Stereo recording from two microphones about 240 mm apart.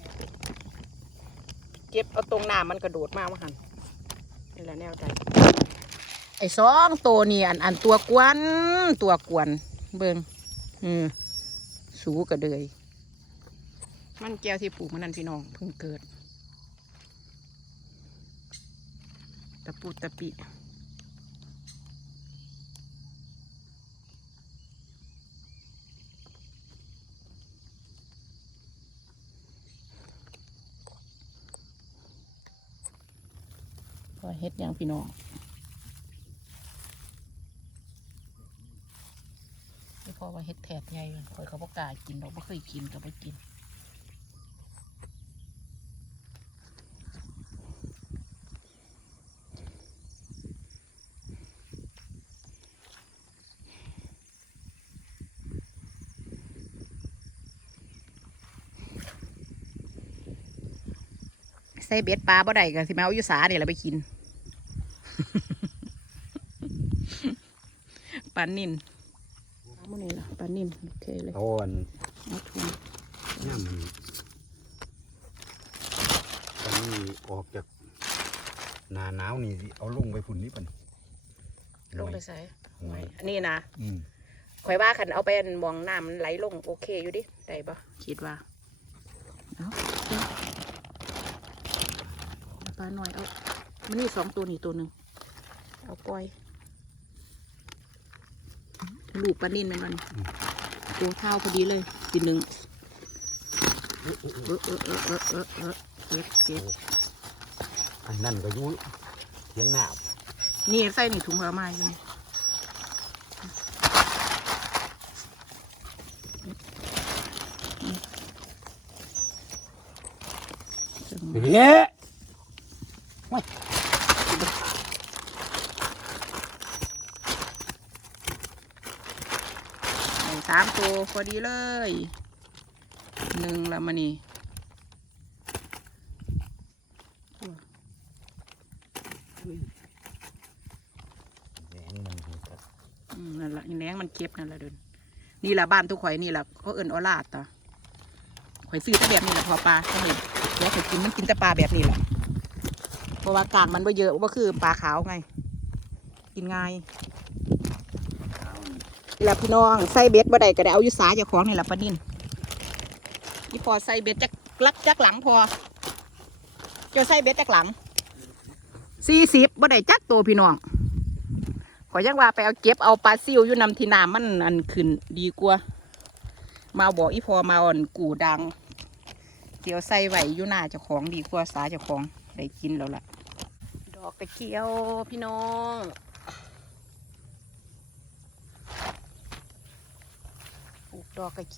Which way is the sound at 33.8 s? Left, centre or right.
Centre.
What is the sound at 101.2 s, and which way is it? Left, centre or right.
Speech, centre.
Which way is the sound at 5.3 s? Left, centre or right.
Left.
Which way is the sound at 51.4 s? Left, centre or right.
Centre.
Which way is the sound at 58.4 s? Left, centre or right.
Centre.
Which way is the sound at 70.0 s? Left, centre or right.
Centre.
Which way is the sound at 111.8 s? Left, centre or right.
Right.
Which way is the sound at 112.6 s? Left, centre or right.
Centre.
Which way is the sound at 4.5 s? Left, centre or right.
Centre.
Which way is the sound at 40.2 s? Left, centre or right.
Centre.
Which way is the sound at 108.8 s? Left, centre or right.
Centre.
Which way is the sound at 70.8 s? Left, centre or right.
Centre.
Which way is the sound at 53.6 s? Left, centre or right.
Centre.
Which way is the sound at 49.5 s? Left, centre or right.
Centre.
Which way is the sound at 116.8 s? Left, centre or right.
Centre.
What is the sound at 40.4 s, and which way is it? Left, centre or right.
Speech, centre.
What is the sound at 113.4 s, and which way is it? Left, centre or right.
Horse, centre.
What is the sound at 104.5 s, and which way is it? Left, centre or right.
Speech, centre.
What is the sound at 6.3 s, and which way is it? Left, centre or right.
Speech, centre.